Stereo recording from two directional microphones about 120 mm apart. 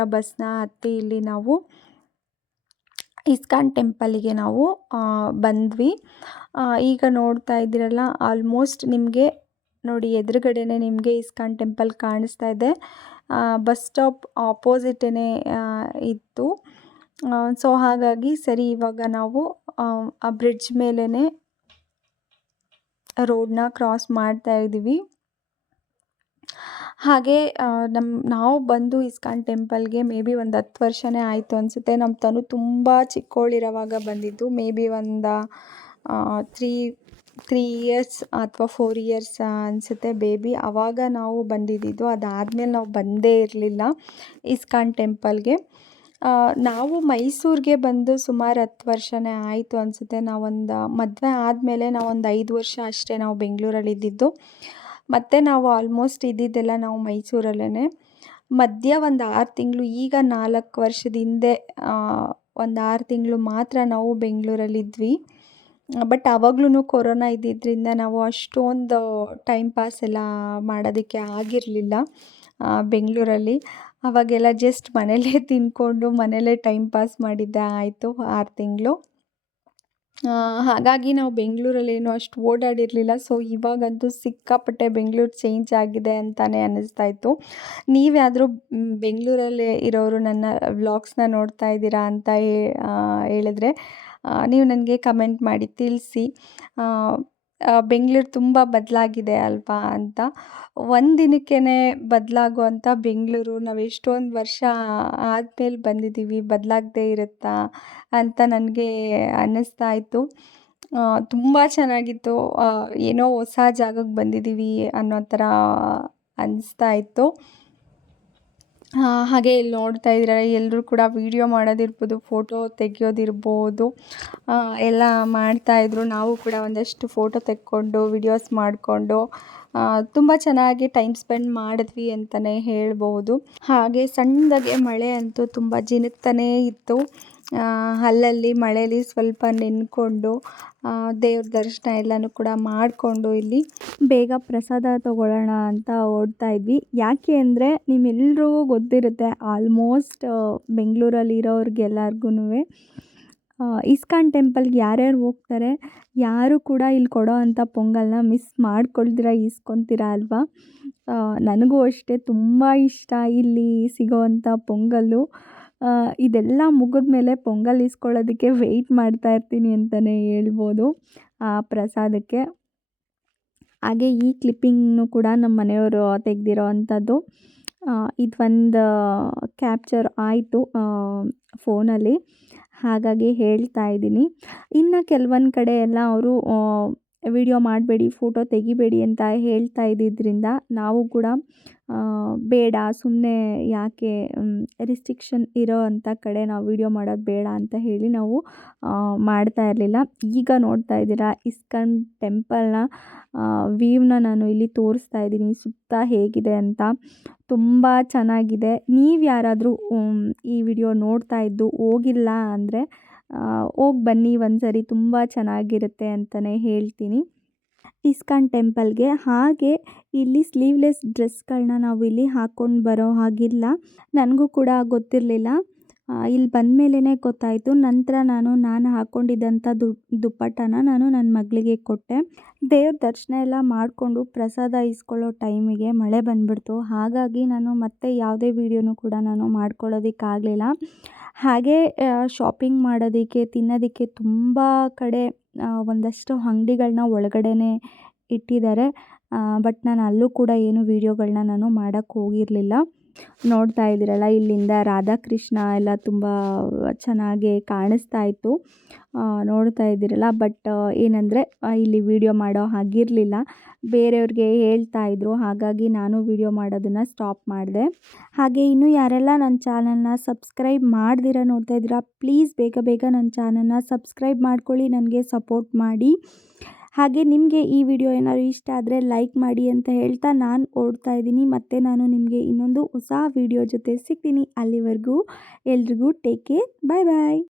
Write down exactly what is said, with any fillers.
ಬಸ್ನ ಹತ್ತಿ ಇಲ್ಲಿ ನಾವು ಇಸ್ಕಾನ್ ಟೆಂಪಲ್ಗೆ ನಾವು ಬಂದ್ವಿ. ಈಗ ನೋಡ್ತಾ ಇದ್ದೀರಲ್ಲ, ಆಲ್ಮೋಸ್ಟ್ ನಿಮಗೆ ನೋಡಿ ಎದುರುಗಡೆನೇ ನಿಮಗೆ ಇಸ್ಕಾನ್ ಟೆಂಪಲ್ ಕಾಣಿಸ್ತಾ ಇದೆ. ಬಸ್ ಸ್ಟಾಪ್ ಆಪೋಸಿಟೇ ಇತ್ತು. ಸೊ ಹಾಗಾಗಿ ಸರಿ ಇವಾಗ ನಾವು ಆ ಬ್ರಿಡ್ಜ್ ಮೇಲೇ ರೋಡ್ನ ಕ್ರಾಸ್ ಮಾಡ್ತಾ ಇದ್ದೀವಿ. ಹಾಗೆ ನಮ್ಮ ನಾವು ಬಂದು ಇಸ್ಕಾನ್ ಟೆಂಪಲ್ಗೆ ಮೇ ಬಿ ಒಂದು ಹತ್ತು ವರ್ಷನೇ ಆಯಿತು ಅನಿಸುತ್ತೆ. ನಮ್ಮ ತನು ತುಂಬ ಚಿಕ್ಕವಳಿರೋವಾಗ ಬಂದಿದ್ದು, ಮೇ ಬಿ ಒಂದು ತ್ರೀ ತ್ರೀ ಇಯರ್ಸ್ ಅಥವಾ ಫೋರ್ ಇಯರ್ಸ್ ಅನಿಸುತ್ತೆ ಬೇಬಿ. ಆವಾಗ ನಾವು ಬಂದಿದ್ದು. ಅದಾದಮೇಲೆ ನಾವು ಬಂದೇ ಇರಲಿಲ್ಲ ಇಸ್ಕಾನ್ ಟೆಂಪಲ್ಗೆ. ನಾವು ಮೈಸೂರಿಗೆ ಬಂದು ಸುಮಾರು ಹತ್ತು ವರ್ಷನೇ ಆಯಿತು ಅನಿಸುತ್ತೆ. ನಾವೊಂದು ಮದುವೆ ಆದಮೇಲೆ ನಾವೊಂದು ಐದು ವರ್ಷ ಅಷ್ಟೇ ನಾವು ಬೆಂಗಳೂರಲ್ಲಿ ಇದ್ದಿದ್ದು. ಮತ್ತು ನಾವು ಆಲ್ಮೋಸ್ಟ್ ಇದ್ದಿದ್ದೆಲ್ಲ ನಾವು ಮೈಸೂರಲ್ಲೇ. ಮಧ್ಯ ಒಂದು ಆರು ತಿಂಗಳು, ಈಗ ನಾಲ್ಕು ವರ್ಷದ ಹಿಂದೆ ಒಂದು ಆರು ತಿಂಗಳು ಮಾತ್ರ ನಾವು ಬೆಂಗಳೂರಲ್ಲಿದ್ವಿ. ಬಟ್ ಆವಾಗ್ಲೂ ಕೊರೋನಾ ಇದ್ದಿದ್ದರಿಂದ ನಾವು ಅಷ್ಟೊಂದು ಟೈಮ್ ಪಾಸ್ ಎಲ್ಲ ಮಾಡೋದಕ್ಕೆ ಆಗಿರಲಿಲ್ಲ ಬೆಂಗಳೂರಲ್ಲಿ. ಅವಾಗೆಲ್ಲ ಜಸ್ಟ್ ಮನೇಲೇ ತಿಂದ್ಕೊಂಡು ಮನೇಲೇ ಟೈಮ್ ಪಾಸ್ ಮಾಡಿದ್ದೆ ಆಯಿತು ಆರು ತಿಂಗಳು. ಹಾಗಾಗಿ ನಾವು ಬೆಂಗಳೂರಲ್ಲೇನು ಅಷ್ಟು ಓಡಾಡಿರಲಿಲ್ಲ. ಸೊ ಇವಾಗಂತೂ ಸಿಕ್ಕಾಪಟ್ಟೆ ಬೆಂಗಳೂರು ಚೇಂಜ್ ಆಗಿದೆ ಅಂತಲೇ ಅನ್ನಿಸ್ತಾಯಿತ್ತು. ನೀವ್ಯಾದರೂ ಬೆಂಗಳೂರಲ್ಲೇ ಇರೋರು ನನ್ನ ವ್ಲಾಗ್ಸ್ನ ನೋಡ್ತಾ ಇದ್ದೀರಾ ಅಂತ ಹೇಳಿದ್ರೆ ನೀವು ನನಗೆ ಕಮೆಂಟ್ ಮಾಡಿ ತಿಳಿಸಿ. ಬೆಂಗಳೂರು ತುಂಬ ಬದಲಾಗಿದೆ ಅಲ್ವಾ ಅಂತ. ಒಂದು ದಿನಕ್ಕೇ ಬದಲಾಗುವಂಥ ಬೆಂಗಳೂರು ನಾವು ಎಷ್ಟೊಂದು ವರ್ಷ ಆದಮೇಲೆ ಬಂದಿದ್ದೀವಿ, ಬದಲಾಗದೇ ಇರುತ್ತಾ ಅಂತ ನನಗೆ ಅನ್ನಿಸ್ತಾ ಇತ್ತು. ತುಂಬ ಚೆನ್ನಾಗಿತ್ತು. ಏನೋ ಹೊಸ ಜಾಗಕ್ಕೆ ಬಂದಿದ್ದೀವಿ ಅನ್ನೋ ಥರ ಅನ್ನಿಸ್ತಾ ಇತ್ತು. ಹಾಗೆ ಇಲ್ಲಿ ನೋಡ್ತಾ ಇದ್ದೀರ, ಎಲ್ಲರೂ ಕೂಡ ವೀಡಿಯೋ ಮಾಡೋದಿರ್ಬೋದು, ಫೋಟೋ ತೆಗೆಯೋದಿರ್ಬೋದು ಎಲ್ಲ ಮಾಡ್ತಾಯಿದ್ರು. ನಾವು ಕೂಡ ಒಂದಷ್ಟು ಫೋಟೋ ತೆಕ್ಕೊಂಡು ವಿಡಿಯೋಸ್ ಮಾಡಿಕೊಂಡು ತುಂಬ ಚೆನ್ನಾಗಿ ಟೈಮ್ ಸ್ಪೆಂಡ್ ಮಾಡಿದ್ವಿ ಅಂತಲೇ ಹೇಳ್ಬೋದು. ಹಾಗೆ ಸಣ್ಣದಾಗೆ ಮಳೆ ಅಂತೂ ತುಂಬ ಜಿನುಗ್ತಾನೇ ಇತ್ತು. ಅಲ್ಲಲ್ಲಿ ಮಳೆಯಲ್ಲಿ ಸ್ವಲ್ಪ ನೆನ್ಕೊಂಡು ದೇವ್ರ ದರ್ಶನ ಎಲ್ಲನೂ ಕೂಡ ಮಾಡಿಕೊಂಡು ಇಲ್ಲಿ ಬೇಗ ಪ್ರಸಾದ ತೊಗೊಳ್ಳೋಣ ಅಂತ ಓಡ್ತಾ ಇದ್ವಿ. ಯಾಕೆ ಅಂದರೆ ನಿಮ್ಮೆಲ್ರಿಗೂ ಗೊತ್ತಿರುತ್ತೆ, ಆಲ್ಮೋಸ್ಟ್ ಬೆಂಗಳೂರಲ್ಲಿರೋರಿಗೆಲ್ಲರಿಗೂ ಇಸ್ಕಾನ್ ಟೆಂಪಲ್ಗೆ ಯಾರ್ಯಾರು ಹೋಗ್ತಾರೆ ಯಾರು ಕೂಡ ಇಲ್ಲಿ ಕೊಡೋ ಅಂಥ ಪೊಂಗಲ್ನ ಮಿಸ್ ಮಾಡ್ಕೊಳ್ದಿರ ಇಸ್ಕೊತೀರಾ ಅಲ್ವಾ. ನನಗೂ ಅಷ್ಟೇ ತುಂಬ ಇಷ್ಟ ಇಲ್ಲಿ ಸಿಗೋವಂಥ ಪೊಂಗಲ್ಲು. ಇದೆಲ್ಲ ಮುಗಿದ ಮೇಲೆ ಪೊಂಗಲ್ ಇಸ್ಕೊಳ್ಳೋದಕ್ಕೆ ವೆಯ್ಟ್ ಮಾಡ್ತಾ ಇರ್ತೀನಿ ಅಂತಲೇ ಹೇಳ್ಬೋದು ಆ ಪ್ರಸಾದಕ್ಕೆ. ಹಾಗೆ ಈ ಕ್ಲಿಪ್ಪಿಂಗ್ನು ಕೂಡ ನಮ್ಮ ಮನೆಯವರು ತೆಗೆದಿರೋ ಅಂಥದ್ದು. ಇದು ಒಂದು ಕ್ಯಾಪ್ಚರ್ ಆಯಿತು ಫೋನಲ್ಲಿ, ಹಾಗಾಗಿ ಹೇಳ್ತಾ ಇದ್ದೀನಿ. ಇನ್ನು ಕೆಲವೊಂದು ಕಡೆ ಎಲ್ಲ ಅವರು ವಿಡಿಯೋ ಮಾಡಬೇಡಿ, ಫೋಟೋ ತೆಗಿಬೇಡಿ ಅಂತ ಹೇಳ್ತಾ ಇದ್ದಿದ್ದರಿಂದ ನಾವು ಕೂಡ ಬೇಡ, ಸುಮ್ಮನೆ ಯಾಕೆ ರಿಸ್ಟ್ರಿಕ್ಷನ್ ಇರೋ ಅಂಥ ಕಡೆ ನಾವು ವಿಡಿಯೋ ಮಾಡೋದು ಬೇಡ ಅಂತ ಹೇಳಿ ನಾವು ಮಾಡ್ತಾ ಇರಲಿಲ್ಲ. ಈಗ ನೋಡ್ತಾ ಇದ್ದೀರಾ ಇಸ್ಕಾನ್ ಟೆಂಪಲ್ನ ವ್ಯೂವ್ನ ನಾನು ಇಲ್ಲಿ ತೋರಿಸ್ತಾ ಇದ್ದೀನಿ ಸುತ್ತ ಹೇಗಿದೆ ಅಂತ. ತುಂಬ ಚೆನ್ನಾಗಿದೆ. ನೀವು ಯಾರಾದರೂ ಈ ವಿಡಿಯೋ ನೋಡ್ತಾ ಇದ್ದು ಹೋಗಿಲ್ಲ ಅಂದರೆ ಹೋಗಿ ಬನ್ನಿ ಒಂದ್ಸರಿ, ತುಂಬ ಚೆನ್ನಾಗಿರುತ್ತೆ ಅಂತಲೇ ಹೇಳ್ತೀನಿ ಇಸ್ಕಾನ್ ಟೆಂಪಲ್ಗೆ. ಹಾಗೆ ಇಲ್ಲಿ ಸ್ಲೀವ್ಲೆಸ್ ಡ್ರೆಸ್ಗಳನ್ನ ನಾವು ಇಲ್ಲಿ ಹಾಕ್ಕೊಂಡು ಬರೋ ಹಾಗಿಲ್ಲ. ನನಗೂ ಕೂಡ ಗೊತ್ತಿರಲಿಲ್ಲ, ಇಲ್ಲಿ ಬಂದ ಮೇಲೇ ಗೊತ್ತಾಯಿತು. ನಂತರ ನಾನು ನಾನು ಹಾಕ್ಕೊಂಡಿದ್ದಂಥ ದು ದುಪ್ಪಟ್ಟನ ನಾನು ನನ್ನ ಮಗಳಿಗೆ ಕೊಟ್ಟೆ. ದೇವ್ರ ದರ್ಶನ ಎಲ್ಲ ಮಾಡಿಕೊಂಡು ಪ್ರಸಾದ ಇಸ್ಕೊಳ್ಳೋ ಟೈಮಿಗೆ ಮಳೆ ಬಂದುಬಿಡ್ತು. ಹಾಗಾಗಿ ನಾನು ಮತ್ತೆ ಯಾವುದೇ ವೀಡಿಯೋನೂ ಕೂಡ ನಾನು ಮಾಡ್ಕೊಳ್ಳೋದಕ್ಕಾಗಲಿಲ್ಲ. ಹಾಗೆ ಶಾಪಿಂಗ್ ಮಾಡೋದಕ್ಕೆ ತಿನ್ನೋದಕ್ಕೆ ತುಂಬ ಕಡೆ ಒಂದಷ್ಟು ಅಂಗಡಿಗಳನ್ನ ಒಳಗಡೆನೇ ಇಟ್ಟಿದ್ದಾರೆ. ಬಟ್ ನಾನು ಅಲ್ಲೂ ಕೂಡ ಏನು ವೀಡಿಯೋಗಳನ್ನ ನಾನು ಮಾಡೋಕ್ಕೆ ಹೋಗಿರಲಿಲ್ಲ. ನೋಡ್ತಾ ಇದ್ದೀರಲ್ಲ, ಇಲ್ಲಿಂದ ರಾಧಾಕೃಷ್ಣ ಎಲ್ಲ ತುಂಬ ಚೆನ್ನಾಗಿ ಕಾಣಿಸ್ತಾ ಇತ್ತು, ನೋಡ್ತಾ ಇದ್ದೀರಲ್ಲ. ಬಟ್ ಏನಂದರೆ ಇಲ್ಲಿ ವಿಡಿಯೋ ಮಾಡೋ ಹಾಗಿರಲಿಲ್ಲ, ಬೇರೆಯವ್ರಿಗೆ ಹೇಳ್ತಾ ಇದ್ರು. ಹಾಗಾಗಿ ನಾನು ವಿಡಿಯೋ ಮಾಡೋದನ್ನು ಸ್ಟಾಪ್ ಮಾಡಿದೆ. ಹಾಗೆ ಇನ್ನೂ ಯಾರೆಲ್ಲ ನನ್ನ ಚಾನಲ್ನ ಸಬ್ಸ್ಕ್ರೈಬ್ ಮಾಡ್ದಿರ ನೋಡ್ತಾ ಇದ್ದೀರಾ, ಪ್ಲೀಸ್ ಬೇಗ ಬೇಗ ನನ್ನ ಚಾನಲ್ನ ಸಬ್ಸ್ಕ್ರೈಬ್ ಮಾಡ್ಕೊಳ್ಳಿ, ನನಗೆ ಸಪೋರ್ಟ್ ಮಾಡಿ. ಹಾಗೆ ನಿಮಗೆ ಈ ವಿಡಿಯೋ ಏನಾದರೂ ಇಷ್ಟ ಆದರೆ ಲೈಕ್ ಮಾಡಿ ಅಂತ ಹೇಳ್ತಾ ನಾನು ಓಡ್ತಾ ಇದ್ದೀನಿ. ಮತ್ತು ನಾನು ನಿಮಗೆ ಇನ್ನೊಂದು ಹೊಸ ವಿಡಿಯೋ ಜೊತೆ ಸಿಗ್ತೀನಿ. ಅಲ್ಲಿವರೆಗೂ ಎಲ್ರಿಗೂ ಟೇಕ್ ಕೇರ್, ಬಾಯ್ ಬಾಯ್.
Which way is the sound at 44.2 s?
50° left (ahead or behind).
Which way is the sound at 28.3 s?
40° left (ahead or behind).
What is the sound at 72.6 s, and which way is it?
Speech, 50° left (ahead or behind).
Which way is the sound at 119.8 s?
40° left (ahead or behind).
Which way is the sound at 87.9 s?
45° left (ahead or behind).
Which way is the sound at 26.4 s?
35° left (ahead or behind).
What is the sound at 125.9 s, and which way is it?
Speech, 25° left (ahead or behind).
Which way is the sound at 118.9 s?
45° left (ahead or behind).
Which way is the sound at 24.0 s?
25° left (ahead or behind).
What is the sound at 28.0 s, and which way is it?
Speech, 30° left (ahead or behind).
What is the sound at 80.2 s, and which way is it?
Speech, 45° left (ahead or behind).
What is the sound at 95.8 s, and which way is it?
Speech, 45° left (ahead or behind).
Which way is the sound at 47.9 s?
35° left (ahead or behind).